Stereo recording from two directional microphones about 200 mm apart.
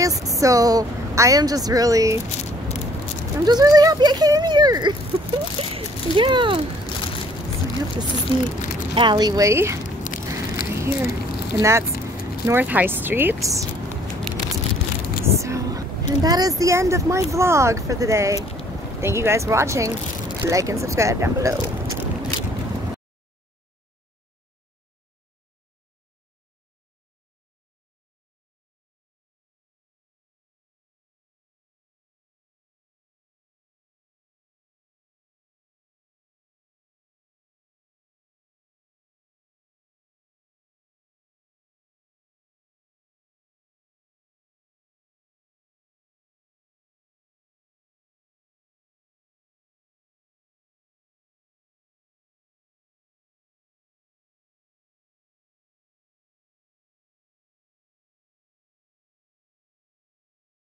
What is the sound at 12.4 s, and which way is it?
Speech, 10° right (ahead or behind).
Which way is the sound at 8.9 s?
25° right (ahead or behind).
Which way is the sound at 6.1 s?
25° right (ahead or behind).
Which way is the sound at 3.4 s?
20° right (ahead or behind).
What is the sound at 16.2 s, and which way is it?
Speech, 20° right (ahead or behind).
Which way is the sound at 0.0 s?
15° right (ahead or behind).